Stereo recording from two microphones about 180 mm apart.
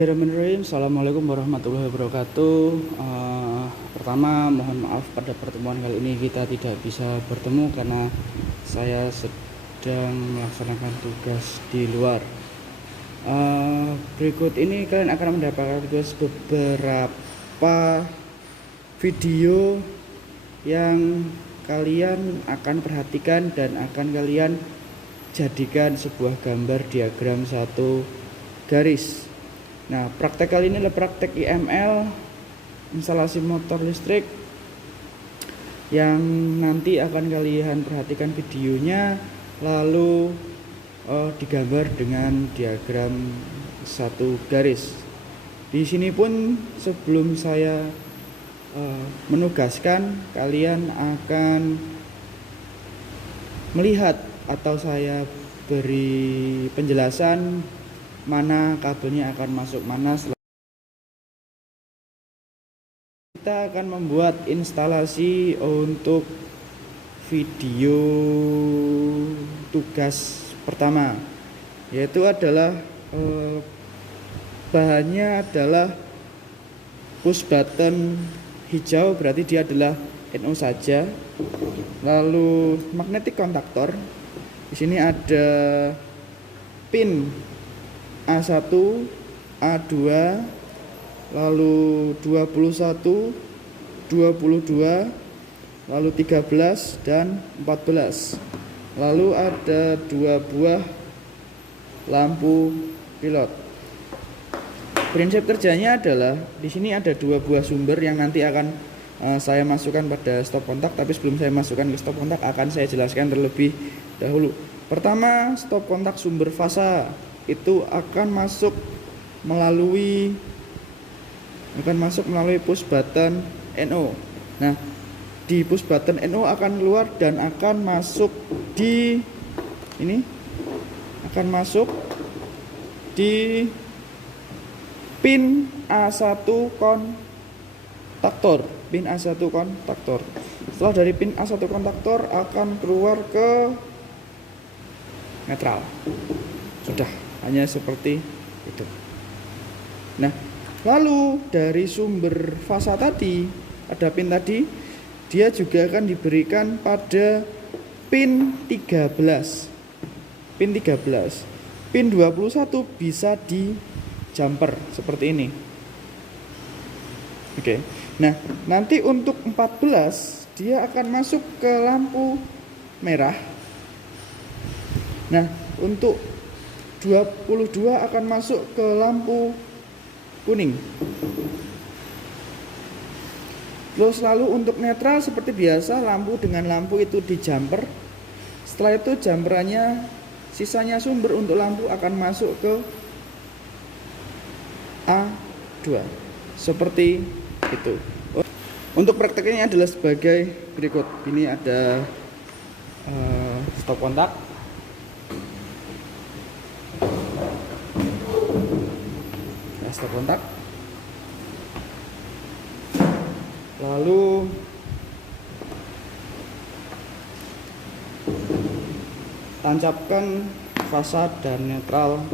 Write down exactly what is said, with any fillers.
Bismillahirrahmanirrahim. Assalamualaikum warahmatullahi wabarakatuh. uh, Pertama mohon maaf pada pertemuan kali ini kita tidak bisa bertemu karena saya sedang melaksanakan tugas di luar. uh, Berikut ini kalian akan mendapatkan tugas beberapa video yang kalian akan perhatikan dan akan kalian jadikan sebuah gambar diagram satu garis. Nah, praktek kali ini adalah praktek I M L instalasi motor listrik yang nanti akan kalian perhatikan videonya lalu oh, digambar dengan diagram satu garis. Di sini pun sebelum saya uh, menugaskan, kalian akan melihat atau saya beri penjelasan mana kabelnya akan masuk mana. Kita akan membuat instalasi untuk video tugas pertama, yaitu adalah eh, bahannya adalah push button hijau, berarti dia adalah N O saja. Lalu magnetic kontaktor, di sini ada pin A satu, A dua, lalu dua puluh satu, dua puluh dua, lalu tiga belas dan empat belas. Lalu ada dua buah lampu pilot. Prinsip kerjanya adalah di sini ada dua buah sumber yang nanti akan uh, saya masukkan pada stop kontak, tapi sebelum saya masukkan ke stop kontak akan saya jelaskan terlebih dahulu. Pertama, stop kontak sumber fasa itu akan masuk melalui akan masuk melalui push button N O. Nah, di push button N O akan keluar dan akan masuk di ini akan masuk di pin A satu kontaktor, pin A satu kontaktor. Setelah dari pin A satu kontaktor akan keluar ke netral. Sudah, hanya seperti itu. Nah, lalu dari sumber fasa tadi, ada pin tadi, dia juga akan diberikan pada pin tiga belas. Pin tiga belas. Pin dua puluh satu bisa di jumper seperti ini. Oke. Nah, nanti untuk empat belas dia akan masuk ke lampu merah. Nah, untuk dua puluh dua akan masuk ke lampu kuning. Terus lalu untuk netral seperti biasa, lampu dengan lampu itu di jumper. Setelah itu jumperannya, sisanya sumber untuk lampu akan masuk ke A dua. Seperti itu. Untuk prakteknya adalah sebagai berikut. Ini ada uh, stop kontak. Stop kontak. Lalu tancapkan fasa dan netral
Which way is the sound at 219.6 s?
45° right (ahead or behind).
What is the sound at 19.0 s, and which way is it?
Speech, 50° right (ahead or behind).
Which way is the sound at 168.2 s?
50° right (ahead or behind).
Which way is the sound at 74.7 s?
55° right (ahead or behind).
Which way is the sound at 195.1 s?
50° right (ahead or behind).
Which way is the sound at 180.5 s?
45° right (ahead or behind).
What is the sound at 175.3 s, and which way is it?
A woman's voice, 55° right (ahead or behind).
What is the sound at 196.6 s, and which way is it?
A woman's voice, 50° right (ahead or behind).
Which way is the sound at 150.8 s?
50° right (ahead or behind).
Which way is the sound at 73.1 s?
60° right (ahead or behind).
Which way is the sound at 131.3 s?
45° right (ahead or behind).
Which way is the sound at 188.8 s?
55° right (ahead or behind).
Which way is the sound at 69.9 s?
45° right (ahead or behind).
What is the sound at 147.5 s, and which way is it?
Speech, 50° right (ahead or behind).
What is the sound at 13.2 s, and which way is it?
Speech, 45° right (ahead or behind).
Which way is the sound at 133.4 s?
45° right (ahead or behind).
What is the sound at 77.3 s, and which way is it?
Speech, 50° right (ahead or behind).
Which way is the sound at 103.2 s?
60° right (ahead or behind).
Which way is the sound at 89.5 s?
45° right (ahead or behind).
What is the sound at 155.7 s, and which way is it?
A woman's voice, 50° right (ahead or behind).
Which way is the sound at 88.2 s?
45° right (ahead or behind).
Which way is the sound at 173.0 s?
55° right (ahead or behind).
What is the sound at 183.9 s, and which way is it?
Speech, 55° right (ahead or behind).